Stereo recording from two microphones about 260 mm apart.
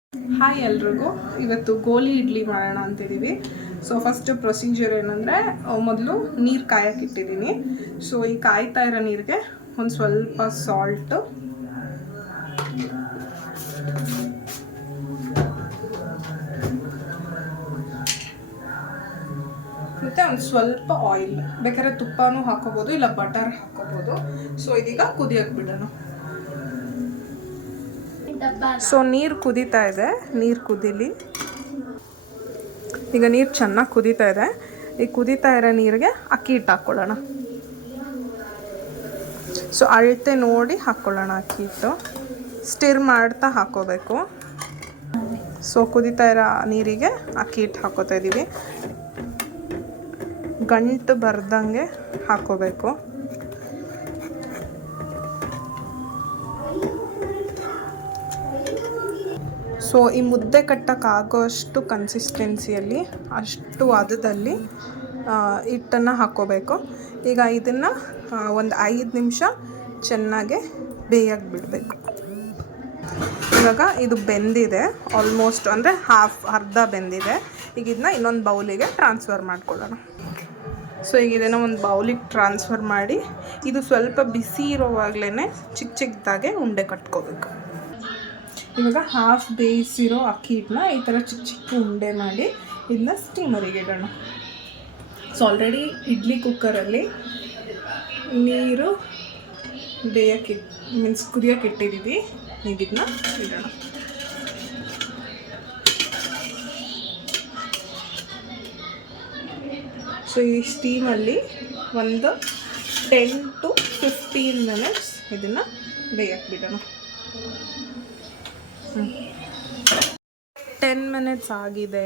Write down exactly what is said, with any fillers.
Hi ಎಲ್ರಿಗೂ, ಇವತ್ತು ಗೋಲಿ ಇಡ್ಲಿ ಮಾಡೋಣ ಅಂತಿದ್ದೀವಿ. ಸೊ ಫಸ್ಟ್ ಪ್ರೊಸೀಜರ್ ಏನಂದರೆ, ಮೊದಲು ನೀರು ಕಾಯಕ್ಕೆ ಇಟ್ಟಿದ್ದೀನಿ. ಸೊ ಈ ಕಾಯ್ತಾ ಇರೋ ನೀರಿಗೆ ಒಂದು ಸ್ವಲ್ಪ ಸಾಲ್ಟು, ಮತ್ತು ಒಂದು ಸ್ವಲ್ಪ ಆಯಿಲ್, ಬೇಕಾದ್ರೆ ತುಪ್ಪನೂ ಹಾಕೋಬೋದು, ಇಲ್ಲ ಬಟರ್ ಹಾಕೋಬೋದು. ಸೊ ಇದೀಗ ಕುದಿಯೋಕ್ಕೆ ಬಿಡೋಣ. ಸೊ ನೀರು ಕುದೀತಾ ಇದೆ, ನೀರು ಕುದೀಲಿ. ಈಗ ನೀರು ಚೆನ್ನಾಗಿ ಕುದೀತಾ ಇದೆ. ಈ ಕುದೀತಾ ಇರೋ ನೀರಿಗೆ ಅಕ್ಕಿ ಹಿಟ್ಟು ಹಾಕ್ಕೊಳ್ಳೋಣ. ಸೊ ಅಳತೆ ನೋಡಿ ಹಾಕ್ಕೊಳ್ಳೋಣ ಅಕ್ಕಿ ಹಿಟ್ಟು. ಸ್ಟಿರ್ ಮಾಡ್ತಾ ಹಾಕೋಬೇಕು. ಸೊ ಕುದೀತಾ ಇರೋ ನೀರಿಗೆ ಅಕ್ಕಿ ಹಿಟ್ಟು ಹಾಕೋತಾ ಇದ್ದೀವಿ. ಗಂಟು ಬರ್ದಂಗೆ ಹಾಕೋಬೇಕು. ಸೊ ಈ ಮುದ್ದೆ ಕಟ್ಟೋಕ್ಕಾಗೋಷ್ಟು ಕನ್ಸಿಸ್ಟೆನ್ಸಿಯಲ್ಲಿ, ಅಷ್ಟು ಹದದಲ್ಲಿ ಹಿಟ್ಟನ್ನು ಹಾಕ್ಕೋಬೇಕು. ಈಗ ಇದನ್ನು ಒಂದು ಐದು ನಿಮಿಷ ಚೆನ್ನಾಗಿ ಬೇಯಕ್ಕೆ ಬಿಡಬೇಕು. ಇವಾಗ ಇದು ಬೆಂದಿದೆ ಆಲ್ಮೋಸ್ಟ್, ಅಂದರೆ ಹಾಫ್ ಅರ್ಧ ಬೆಂದಿದೆ. ಈಗ ಇದನ್ನ ಇನ್ನೊಂದು ಬೌಲಿಗೆ ಟ್ರಾನ್ಸ್ಫರ್ ಮಾಡ್ಕೊಳ್ಳೋಣ. ಸೊ ಈಗ ಇದನ್ನು ಒಂದು ಬೌಲಿಗೆ ಟ್ರಾನ್ಸ್ಫರ್ ಮಾಡಿ, ಇದು ಸ್ವಲ್ಪ ಬಿಸಿ ಇರೋವಾಗಲೇ ಚಿಕ್ಕ ಚಿಕ್ಕದಾಗೆ ಉಂಡೆ ಕಟ್ಕೋಬೇಕು. ಇವಾಗ ಹಾಫ್ ಬೇಯಿಸಿರೋ ಅಕ್ಕಿ ಹಿಟ್ಟನ್ನ ಈ ಥರ ಚಿಕ್ಕ ಚಿಕ್ಕ ಉಂಡೆ ಮಾಡಿ ಇದನ್ನ ಸ್ಟೀಮರಿಗೆ ಇಡೋಣ. ಸೊ ಆಲ್ರೆಡಿ ಇಡ್ಲಿ ಕುಕ್ಕರಲ್ಲಿ ನೀರು ಬೇಯಕ್ಕೆ ಮೀನ್ಸ್ ಕುದಿಯೋಕೆ ಇಟ್ಟಿದ್ದೀವಿ. ಈಗ ಇದನ್ನ ಇಡೋಣ. ಸೊ ಈ ಸ್ಟೀಮಲ್ಲಿ ಒಂದು ಟೆನ್ ಟು ಫಿಫ್ಟೀನ್ ಮಿನಿಟ್ಸ್ ಇದನ್ನು ಬೇಯಕ್ಕೆ ಬಿಡೋಣ. ಟೆನ್ ಮಿನಿಟ್ಸ್ ಆಗಿದೆ.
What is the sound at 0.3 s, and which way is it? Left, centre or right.
A woman's voice, left.